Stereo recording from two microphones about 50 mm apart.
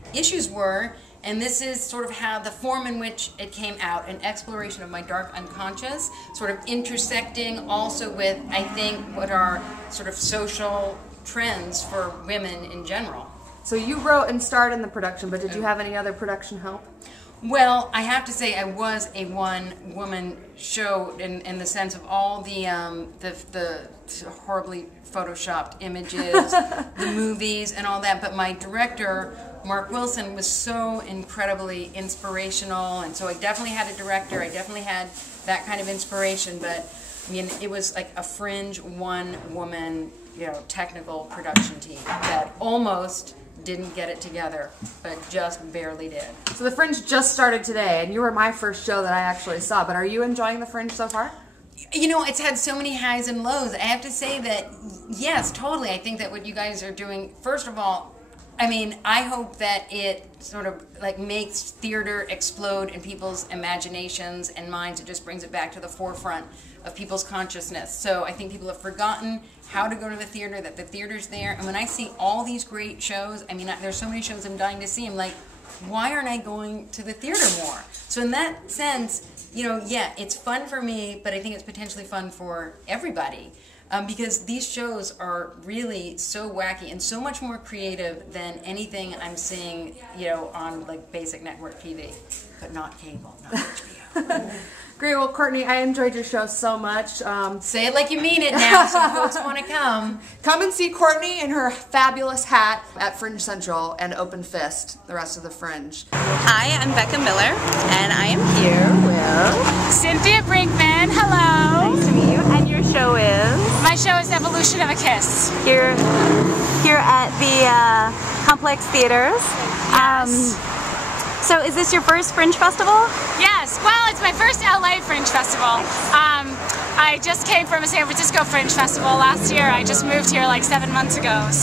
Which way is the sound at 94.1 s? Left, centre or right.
Right.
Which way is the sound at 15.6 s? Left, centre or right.
Right.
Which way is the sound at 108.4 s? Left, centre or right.
Left.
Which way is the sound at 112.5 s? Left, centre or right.
Left.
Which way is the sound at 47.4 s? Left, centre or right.
Right.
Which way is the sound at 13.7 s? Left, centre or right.
Right.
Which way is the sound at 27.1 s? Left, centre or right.
Centre.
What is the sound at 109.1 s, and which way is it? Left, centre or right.
Speech, left.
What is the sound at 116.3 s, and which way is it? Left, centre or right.
Speech, left.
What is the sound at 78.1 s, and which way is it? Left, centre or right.
A woman's voice, centre.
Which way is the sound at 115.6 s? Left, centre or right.
Left.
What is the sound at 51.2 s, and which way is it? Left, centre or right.
Speech, right.